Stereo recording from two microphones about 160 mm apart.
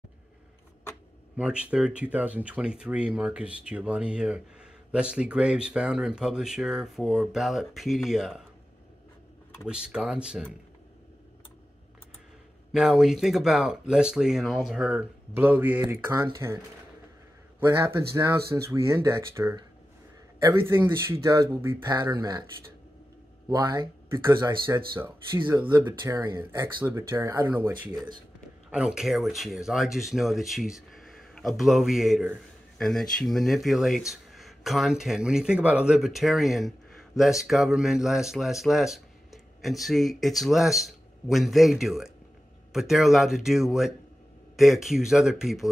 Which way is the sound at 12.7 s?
5° right (ahead or behind).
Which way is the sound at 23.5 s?
15° right (ahead or behind).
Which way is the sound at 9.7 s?
5° right (ahead or behind).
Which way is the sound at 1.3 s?
5° right (ahead or behind).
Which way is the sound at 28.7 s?
5° right (ahead or behind).